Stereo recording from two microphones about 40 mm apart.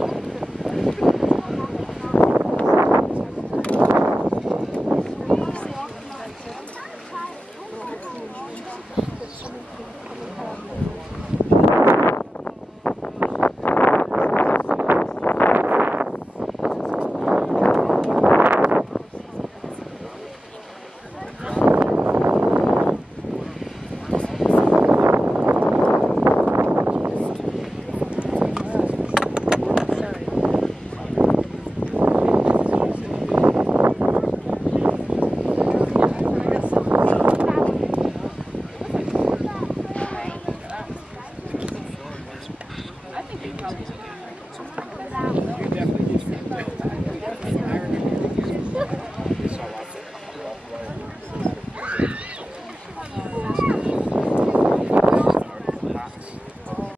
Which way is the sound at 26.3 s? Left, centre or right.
Right.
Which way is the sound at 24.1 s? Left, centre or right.
Left.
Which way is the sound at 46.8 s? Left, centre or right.
Centre.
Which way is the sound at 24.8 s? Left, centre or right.
Right.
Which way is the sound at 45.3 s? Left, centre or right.
Right.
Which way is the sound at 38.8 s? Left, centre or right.
Centre.